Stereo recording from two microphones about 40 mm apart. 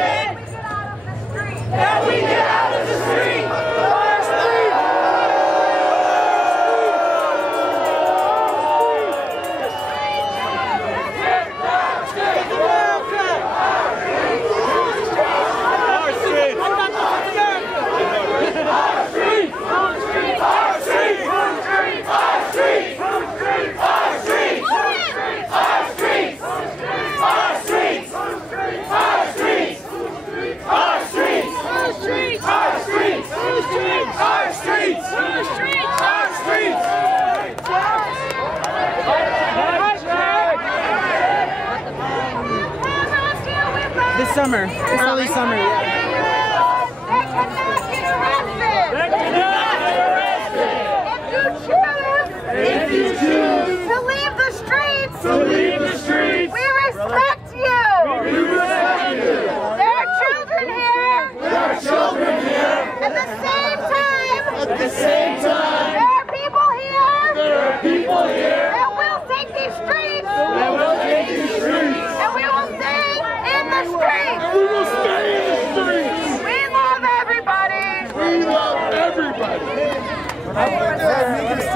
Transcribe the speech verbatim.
Then we get out of the street. Then we get out of the street. This summer, this early summer, yeah. They cannot get arrested! They cannot get arrested! If you choose, if you choose to leave the streets, to leave the streets, we respect you! We respect you! There are children here! There are children here! At the same time, at the same time, there are people here! There are people here! That will take these streets! That will take these streets! And we will stay in the streets! We will stay in the streets! We love everybody! We love everybody!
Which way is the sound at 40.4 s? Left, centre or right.
Centre.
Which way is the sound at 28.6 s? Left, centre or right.
Centre.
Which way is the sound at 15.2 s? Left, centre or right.
Centre.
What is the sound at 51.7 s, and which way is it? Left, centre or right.
Vehicle, centre.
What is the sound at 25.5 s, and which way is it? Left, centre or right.
Battle cry, centre.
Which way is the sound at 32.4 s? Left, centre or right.
Centre.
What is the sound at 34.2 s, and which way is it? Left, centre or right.
Battle cry, centre.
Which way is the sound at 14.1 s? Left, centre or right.
Centre.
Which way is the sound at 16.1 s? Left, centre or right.
Centre.